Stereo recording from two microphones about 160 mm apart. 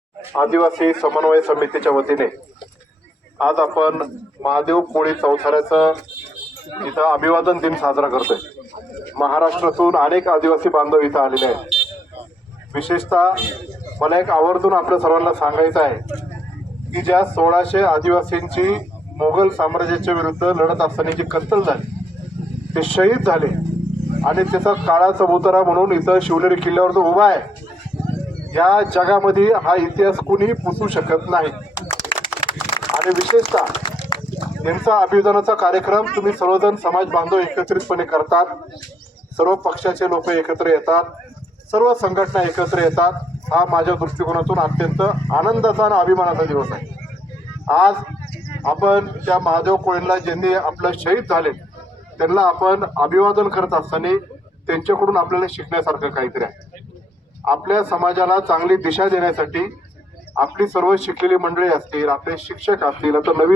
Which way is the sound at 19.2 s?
5° right (ahead or behind).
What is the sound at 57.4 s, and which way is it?
A man's voice, 5° right (ahead or behind).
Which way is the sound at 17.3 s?
10° left (ahead or behind).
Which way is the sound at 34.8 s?
5° right (ahead or behind).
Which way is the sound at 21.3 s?
5° right (ahead or behind).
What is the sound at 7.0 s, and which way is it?
Speech, 10° right (ahead or behind).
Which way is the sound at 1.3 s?
10° right (ahead or behind).